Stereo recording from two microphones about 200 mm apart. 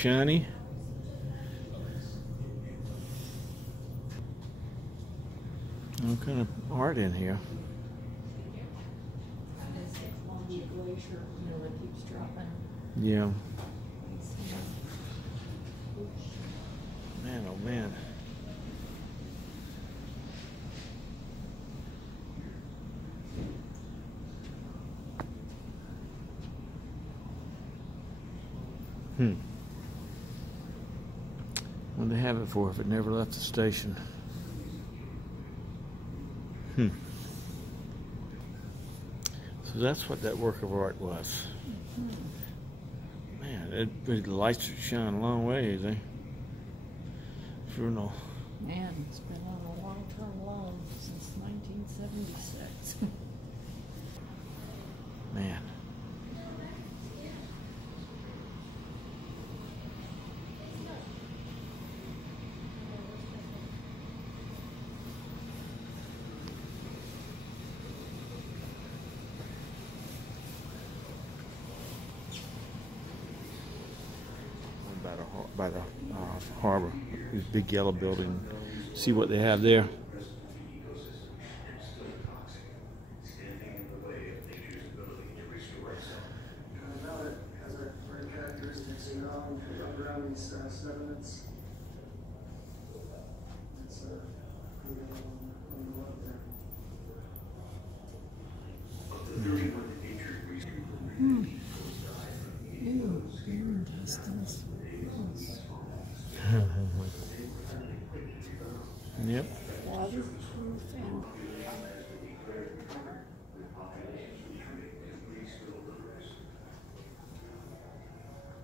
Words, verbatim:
shiny. All kind of art in here. Yeah. Man, oh man. Hmm. What do they have it for if it never left the station? Hmm. So that's what that work of art was. Man, it, the lights would shine a long ways, eh? Bruno. Man, it's been on a long-term loan since nineteen seventy-six. Man. By the, by the uh, harbor, this big yellow building. See what they have there. Hmm. Ew, beer intestines. Yep. Waterproof and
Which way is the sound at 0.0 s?
10° right (ahead or behind).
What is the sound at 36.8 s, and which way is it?
Speech, centre (ahead or behind).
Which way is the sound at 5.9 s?
5° right (ahead or behind).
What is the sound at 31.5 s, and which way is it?
Speech, 10° right (ahead or behind).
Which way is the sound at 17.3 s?
5° right (ahead or behind).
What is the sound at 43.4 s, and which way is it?
Speech, 5° right (ahead or behind).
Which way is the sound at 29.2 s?
10° right (ahead or behind).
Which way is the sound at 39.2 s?
10° right (ahead or behind).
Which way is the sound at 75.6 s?
15° right (ahead or behind).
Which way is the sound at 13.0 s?
15° right (ahead or behind).